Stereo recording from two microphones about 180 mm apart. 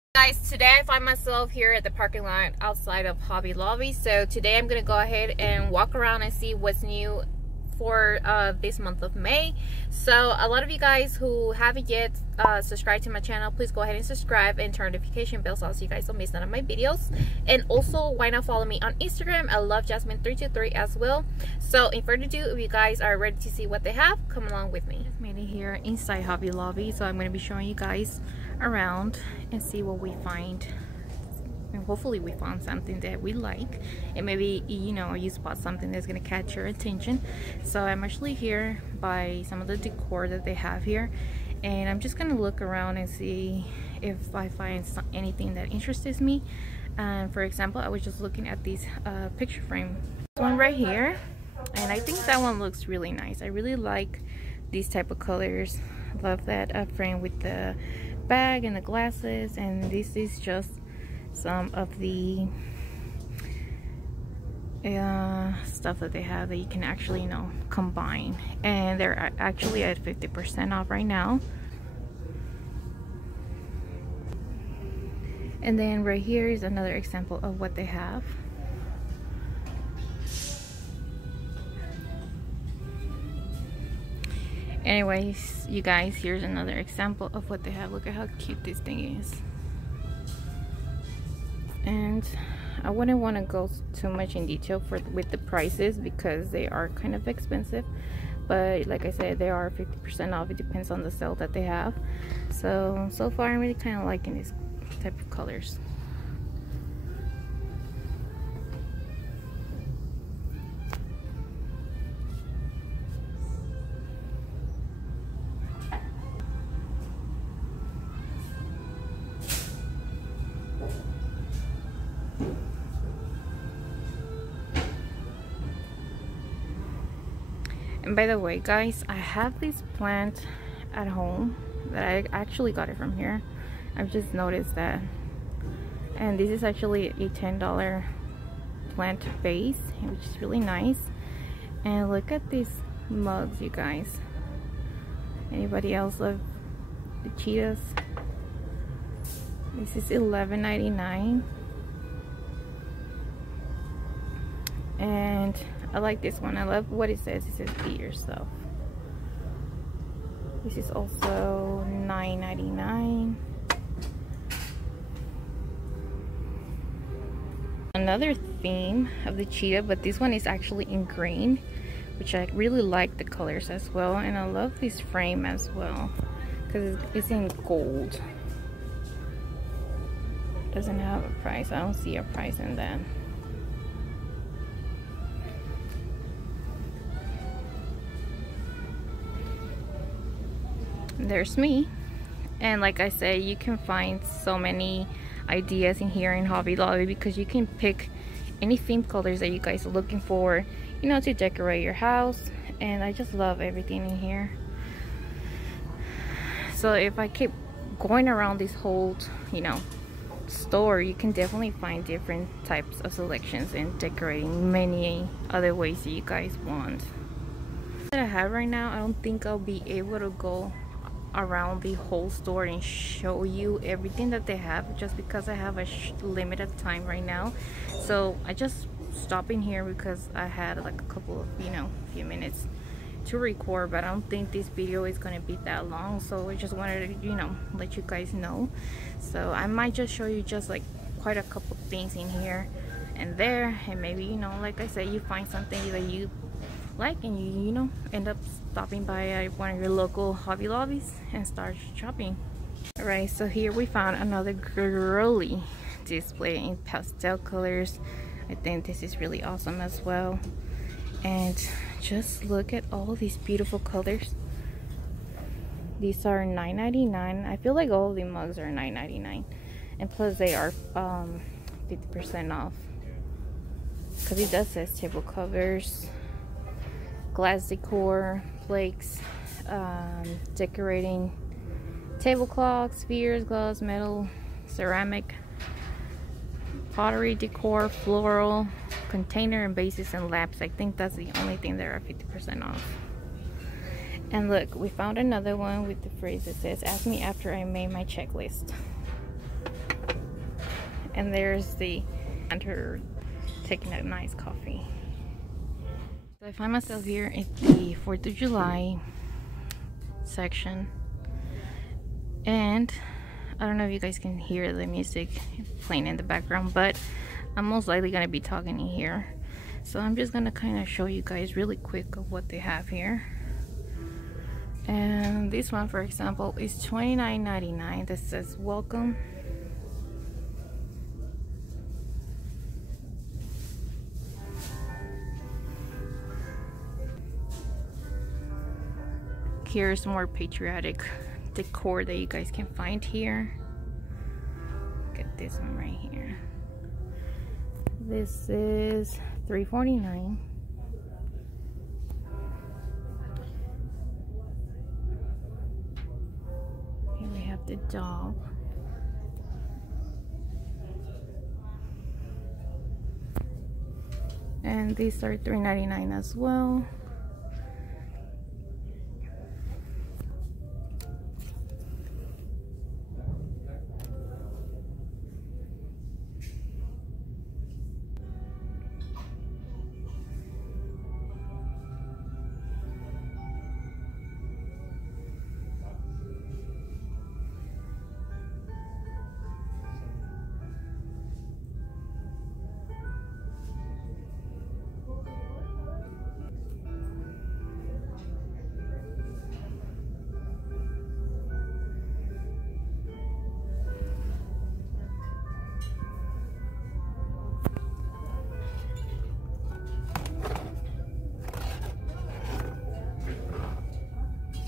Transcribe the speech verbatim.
Guys, today I find myself here at the parking lot outside of Hobby Lobby. So today I'm gonna go ahead and walk around and see what's new for uh, this month of May. So a lot of you guys who haven't yet uh, subscribed to my channel, please go ahead and subscribe and turn notification bells on so you guys don't miss none of my videos. And also, why not follow me on Instagram? I love Jasmine three two three as well. So in further ado, if you guys are ready to see what they have, come along with me. Just made it here inside Hobby Lobby, so I'm going to be showing you guys around and see what we find. And hopefully we found something that we like, and maybe, you know, you spot something that's gonna catch your attention. So I'm actually here by some of the decor that they have here, and I'm just gonna look around and see if I find some, anything that interests me. Um, for example, I was just looking at these uh, picture frame, this one right here, and I think that one looks really nice. I really like these type of colors. I love that uh, frame with the bag and the glasses, and this is just some of the uh, stuff that they have that you can actually, you know, combine, and they're actually at fifty percent off right now. And then right here is another example of what they have. Anyways, you guys, here's another example of what they have. Look at how cute this thing is. And I wouldn't want to go too much in detail for with the prices because they are kind of expensive, but like I said, they are fifty percent off. It depends on the sale that they have. So so far I'm really kind of liking these type of colors. And by the way, guys, I have this plant at home that I actually got it from here. I've just noticed that. And this is actually a ten dollar plant vase, which is really nice. And look at these mugs, you guys. Anybody else love the cheetahs? This is eleven ninety-nine. And I like this one. I love what it says. It says be yourself. This is also nine ninety-nine. Another theme of the cheetah, but this one is actually in green, which I really like the colors as well. And I love this frame as well because it's in gold. Doesn't have a price. I don't see a price in that. There's me. And like I said, you can find so many ideas in here in Hobby Lobby because you can pick any theme colors that you guys are looking for, you know, to decorate your house. And I just love everything in here. So if I keep going around this whole, you know, store, you can definitely find different types of selections and decorating many other ways that you guys want. That I have right now, I don't think I'll be able to go around the whole store and show you everything that they have, just because I have a sh limited time right now. So I just stopped in here because I had like a couple of, you know, few minutes to record, but I don't think this video is going to be that long, so I just wanted to, you know, let you guys know. So I might just show you just like quite a couple things in here and there, and maybe, you know, like I said, you find something that you like and you you know end up stopping by uh, one of your local Hobby Lobbies and start shopping. All right, so here we found another girly display in pastel colors. I think this is really awesome as well. And just look at all these beautiful colors. These are nine ninety-nine. I feel like all of the mugs are nine ninety-nine, and plus they are um fifty percent off, because it does say table covers, glass decor, plaques, um, decorating, tablecloths, spheres, glass, metal, ceramic, pottery decor, floral, container and bases and lamps. I think that's the only thing that are fifty percent off. And look, we found another one with the phrase that says, ask me after I made my checklist. And there's the hunter taking a nice coffee. So I find myself here at the fourth of July section, and I don't know if you guys can hear the music playing in the background, but I'm most likely going to be talking in here. So I'm just going to kind of show you guys really quick of what they have here. And this one, for example, is twenty-nine ninety-nine. That says welcome. Here's more patriotic decor that you guys can find here. Look at this one right here. This is three forty-nine. Here we have the dog. And these are three ninety-nine as well.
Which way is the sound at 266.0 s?
Centre (ahead or behind).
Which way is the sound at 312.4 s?
5° left (ahead or behind).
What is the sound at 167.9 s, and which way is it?
Speech, 5° left (ahead or behind).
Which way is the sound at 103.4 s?
5° left (ahead or behind).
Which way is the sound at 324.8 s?
15° left (ahead or behind).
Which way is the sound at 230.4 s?
5° left (ahead or behind).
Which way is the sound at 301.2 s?
5° right (ahead or behind).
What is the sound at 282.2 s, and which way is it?
Speech, 5° right (ahead or behind).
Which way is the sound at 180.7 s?
5° right (ahead or behind).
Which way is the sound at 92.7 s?
5° right (ahead or behind).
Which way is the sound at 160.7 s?
10° right (ahead or behind).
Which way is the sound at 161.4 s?
5° right (ahead or behind).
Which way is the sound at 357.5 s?
5° left (ahead or behind).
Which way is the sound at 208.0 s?
15° left (ahead or behind).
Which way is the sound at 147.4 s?
10° right (ahead or behind).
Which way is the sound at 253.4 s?
15° left (ahead or behind).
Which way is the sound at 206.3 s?
5° left (ahead or behind).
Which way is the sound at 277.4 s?
Centre (ahead or behind).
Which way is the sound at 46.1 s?
10° left (ahead or behind).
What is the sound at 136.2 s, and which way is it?
A woman's voice, 10° right (ahead or behind).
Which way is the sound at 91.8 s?
5° right (ahead or behind).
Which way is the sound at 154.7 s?
10° right (ahead or behind).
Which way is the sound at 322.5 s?
10° left (ahead or behind).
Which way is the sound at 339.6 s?
5° left (ahead or behind).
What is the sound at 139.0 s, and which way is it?
Speech, 10° right (ahead or behind).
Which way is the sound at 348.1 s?
15° left (ahead or behind).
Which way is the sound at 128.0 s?
Centre (ahead or behind).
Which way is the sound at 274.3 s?
Centre (ahead or behind).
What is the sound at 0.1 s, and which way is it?
Speech, 5° left (ahead or behind).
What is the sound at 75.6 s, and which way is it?
A woman's voice, 15° left (ahead or behind).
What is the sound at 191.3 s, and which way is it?
A woman's voice, centre (ahead or behind).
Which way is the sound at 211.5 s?
5° left (ahead or behind).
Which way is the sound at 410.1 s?
5° left (ahead or behind).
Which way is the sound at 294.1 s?
10° left (ahead or behind).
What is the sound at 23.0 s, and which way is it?
A woman's voice, 5° left (ahead or behind).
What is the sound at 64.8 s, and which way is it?
Speech, 10° left (ahead or behind).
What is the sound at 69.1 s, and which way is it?
A woman's voice, 10° left (ahead or behind).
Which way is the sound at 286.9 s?
10° left (ahead or behind).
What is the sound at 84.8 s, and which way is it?
A woman's voice, 5° left (ahead or behind).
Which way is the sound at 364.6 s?
15° right (ahead or behind).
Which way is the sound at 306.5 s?
Centre (ahead or behind).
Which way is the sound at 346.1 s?
10° left (ahead or behind).